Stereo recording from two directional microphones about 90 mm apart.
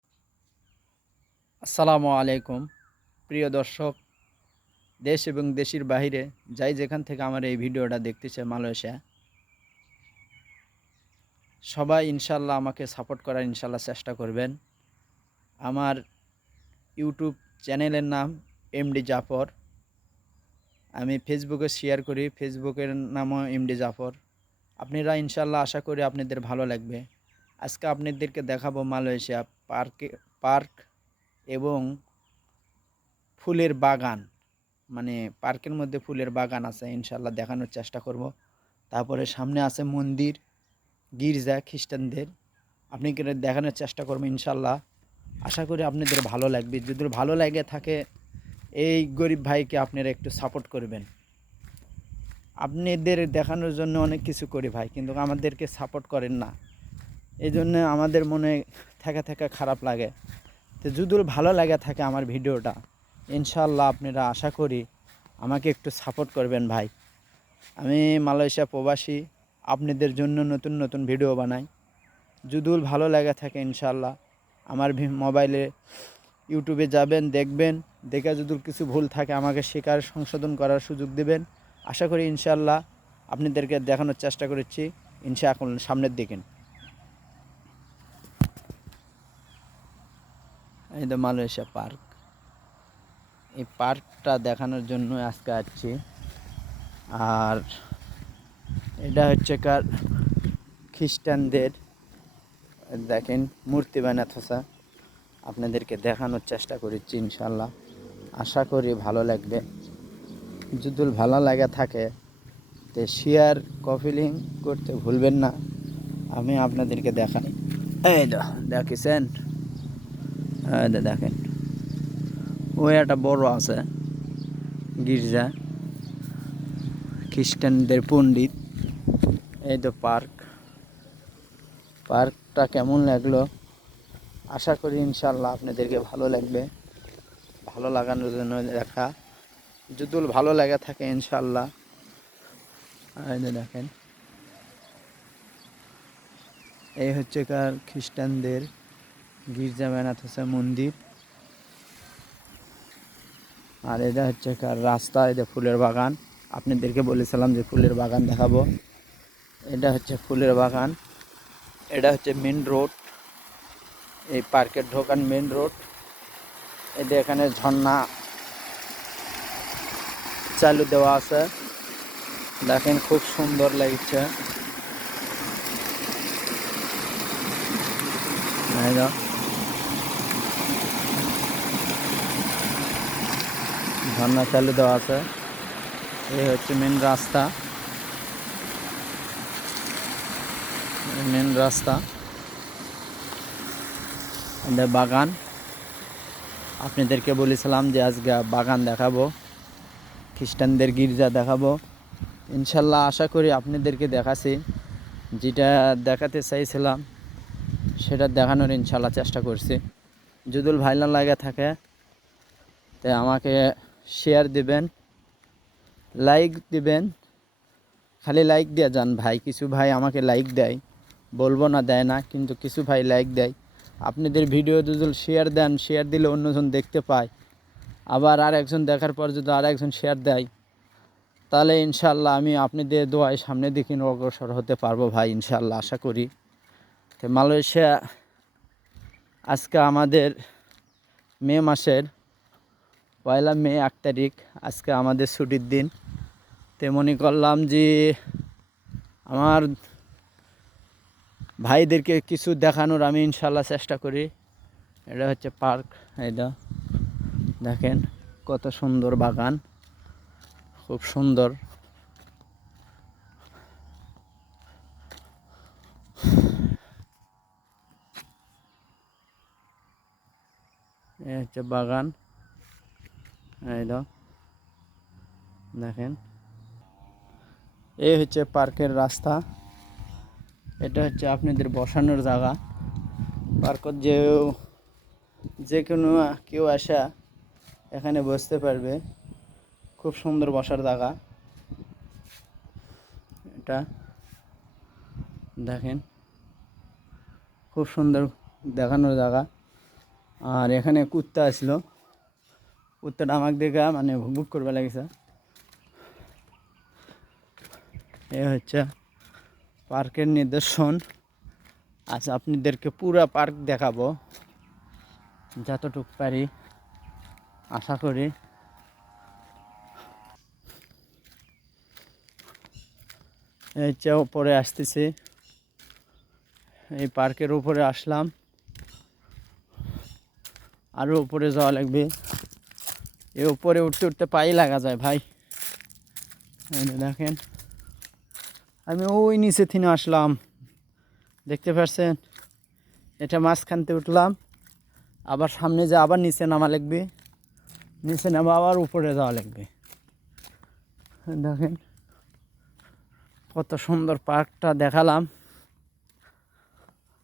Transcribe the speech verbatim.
আসসালামু আলাইকুম প্রিয় দর্শক, দেশ এবং দেশের বাহিরে যাই যেখান থেকে আমার এই ভিডিওটা দেখতেছে মালয়েশিয়া, সবাই ইনশাল্লাহ আমাকে সাপোর্ট করার ইনশাল্লাহ চেষ্টা করবেন। আমার ইউটিউব চ্যানেলের নাম এমডি জাফর। আমি ফেসবুকে শেয়ার করি, ফেসবুকের নামও এমডি জাফর। আপনারা ইনশাল্লাহ আশা করি আপনাদের ভালো লাগবে। আজকে আপনাদেরকে দেখাবো মালয়েশিয়া পার্কে পার্ক এবং ফুলের বাগান, মানে পার্কের মধ্যে ফুলের বাগান আছে, ইনশাল্লাহ দেখানোর চেষ্টা করব। তারপরে সামনে আছে মন্দির, গির্জা খ্রিস্টানদের, আপনাকে দেখানোর চেষ্টা করবো ইনশাল্লাহ। আশা করি আপনাদের ভালো লাগবে। যদি ভালো লাগে থাকে এই গরিব ভাইকে আপনারা একটু সাপোর্ট করবেন। আপনাদের দেখানোর জন্য অনেক কিছু করি ভাই, কিন্তু আমাদেরকে সাপোর্ট করেন না, এই জন্য আমাদের মনে থাকা থাকা খারাপ লাগে। তো যদি ভালো লাগে থাকে আমার ভিডিওটা, ইনশাল্লাহ আপনারা আশা করি আমাকে একটু সাপোর্ট করবেন ভাই। আমি মালয়েশিয়া প্রবাসী, আপনাদের জন্য নতুন নতুন ভিডিও বানাই। যদি ভালো লাগে থাকে ইনশাল্লাহ আমার মোবাইলে ইউটিউবে যাবেন, দেখবেন, দেখে যদি কিছু ভুল থাকে আমাকে শেখার সংশোধন করার সুযোগ দেবেন। আশা করি ইনশাল্লাহ আপনাদেরকে দেখানোর চেষ্টা করেছি। ইনশাআল্লাহ সামনের দিকে এই তো মালয়েশিয়া পার্ক। এই পার্কটা দেখানোর জন্য আজকে আসছি। আর এটা হচ্ছে কার খ্রিস্টানদের, দেখেন মূর্তি বানাতে আছে, আপনাদেরকে দেখানোর চেষ্টা করেছি ইনশাল্লাহ। আশা করি ভালো লাগবে। যদি ভালো লাগে থাকে তো শেয়ার কপিলিং করতে ভুলবেন না। আমি আপনাদেরকে দেখাই, এই তো দেখেছেন, দেখেন ওই একটা বড় আছে গির্জা খ্রিস্টানদের পণ্ডিত। এই তো পার্ক। পার্কটা কেমন লাগলো আশা করি ইনশাল্লাহ আপনাদেরকে ভালো লাগবে। ভালো লাগানোর জন্য দেখা, যদি ভালো লাগা থাকে ইনশাল্লাহ। এই যে দেখেন, এই হচ্ছে কার খ্রিস্টানদের গির্জা বানাতে আছে মন্দির। আর এটা হচ্ছে কার রাস্তা, এটা ফুলের বাগান। আপনাদেরকে বলেছিলাম যে ফুলের বাগান দেখাবো। এটা হচ্ছে ফুলের বাগান, এটা হচ্ছে মেন রোড, এই পার্কের ঢোকান মেন রোড। এটা এখানে ঝর্ণা চালু দেওয়া আছে, দেখেন খুব সুন্দর লাগছে। ঝর্ণা চালু দেওয়া আছে। এই হচ্ছে মেন রাস্তা, মেন রাস্তা, বাগান। আপনাদেরকে বলেছিলাম যে আজকে বাগান দেখাবো, খ্রিস্টানদের গির্জা দেখাবো। ইনশাল্লাহ আশা করি আপনাদেরকে দেখাচ্ছি, যেটা দেখাতে চাইছিলাম সেটা দেখানোর ইনশাল্লাহ চেষ্টা করছি। যদি ভালো লাগে থাকে তাই আমাকে শেয়ার দিবেন, লাইক দিবেন। খালি লাইক দিয়ে যান ভাই, কিছু ভাই আমাকে লাইক দেয়, বলবো না দেয় না, কিন্তু কিছু ভাই লাইক দেয়। আপনাদের ভিডিও যদি শেয়ার দেন, শেয়ার দিলে অন্যজন দেখতে পায়, আবার আর একজন দেখার পর যদি আর একজন শেয়ার দেয়, তাহলে ইনশাল্লাহ আমি আপনাদের দোয়ায় সামনের দিকে অগ্রসর হতে পারবো ভাই, ইনশাল্লাহ আশা করি। তো মালয়েশিয়া আজকে আমাদের মে মাসের পয়লা মে এক তারিখ, আজকে আমাদের ছুটির দিন। তো মনে করলাম যে আমার ভাইদেরকে কিছু দেখানোর আমি ইনশাল্লাহ চেষ্টা করি। এটা হচ্ছে পার্ক, এটা দেখেন কত সুন্দর বাগান, খুব সুন্দর। এই হচ্ছে বাগান, এইটা দেখেন। এই হচ্ছে পার্কের রাস্তা, এটা হচ্ছে আপনাদের বসানোর জায়গা। পার্কত যে যে কোনো কেউ আসা এখানে বসতে পারবে, খুব সুন্দর বসার জায়গা। এটা দেখেন খুব সুন্দর দেখানোর জায়গা। আর এখানে কুত্তা আসলো, কুত্তাটা আমাকে দেখা মানে ভুক করবে লাগেছে। এ হচ্ছে পার্কের নিদর্শন। আজ আপনাদেরকে পুরো পার্ক দেখাবো যতটুকু পারি, আশা করি। এই হচ্ছে উপরে আসতেছি, এই পার্কের উপরে আসলাম, আরও উপরে যাওয়া লাগবে। এ উপরে উঠতে উঠতে পায়ে লাগা যায় ভাই। দেখেন আমি ওই নিচে থেকে আসলাম, দেখতে পাচ্ছেন? এটা মাঝখানতে উঠলাম, আবার সামনে যে আবার নিচে নামা লাগবে, নিচে নামা আবার উপরে যাওয়া লাগবে। দেখেন কত সুন্দর পার্কটা দেখালাম।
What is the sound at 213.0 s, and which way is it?
Speech, 45° left (ahead or behind).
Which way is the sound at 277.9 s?
20° left (ahead or behind).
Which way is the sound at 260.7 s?
35° left (ahead or behind).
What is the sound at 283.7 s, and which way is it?
Speech, 80° left.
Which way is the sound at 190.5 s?
20° right (ahead or behind).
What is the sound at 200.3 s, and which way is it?
Speech, 35° left (ahead or behind).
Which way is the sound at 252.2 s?
35° left (ahead or behind).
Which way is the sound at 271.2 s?
15° left (ahead or behind).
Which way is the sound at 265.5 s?
50° left (ahead or behind).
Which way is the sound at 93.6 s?
5° left (ahead or behind).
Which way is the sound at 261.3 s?
40° left (ahead or behind).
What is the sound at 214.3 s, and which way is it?
Speech, 40° left (ahead or behind).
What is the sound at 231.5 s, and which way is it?
Speech, 50° left (ahead or behind).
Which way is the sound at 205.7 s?
30° left (ahead or behind).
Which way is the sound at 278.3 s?
40° left (ahead or behind).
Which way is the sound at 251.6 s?
25° left (ahead or behind).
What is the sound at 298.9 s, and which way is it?
Speech, 70° left (ahead or behind).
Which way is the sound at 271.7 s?
15° left (ahead or behind).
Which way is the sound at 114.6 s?
50° left (ahead or behind).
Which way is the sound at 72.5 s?
20° left (ahead or behind).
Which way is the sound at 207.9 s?
50° left (ahead or behind).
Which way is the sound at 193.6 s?
25° right (ahead or behind).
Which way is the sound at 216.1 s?
30° left (ahead or behind).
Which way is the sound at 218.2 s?
40° left (ahead or behind).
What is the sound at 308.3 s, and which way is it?
Speech, 25° left (ahead or behind).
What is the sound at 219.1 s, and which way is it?
Speech, 35° left (ahead or behind).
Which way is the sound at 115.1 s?
70° left (ahead or behind).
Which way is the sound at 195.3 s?
25° right (ahead or behind).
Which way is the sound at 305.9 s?
20° left (ahead or behind).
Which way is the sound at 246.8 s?
20° left (ahead or behind).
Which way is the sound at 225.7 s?
55° left (ahead or behind).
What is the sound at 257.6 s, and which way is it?
Speech, 50° left (ahead or behind).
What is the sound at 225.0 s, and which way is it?
Speech, 50° left (ahead or behind).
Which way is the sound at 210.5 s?
30° left (ahead or behind).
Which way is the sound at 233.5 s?
40° left (ahead or behind).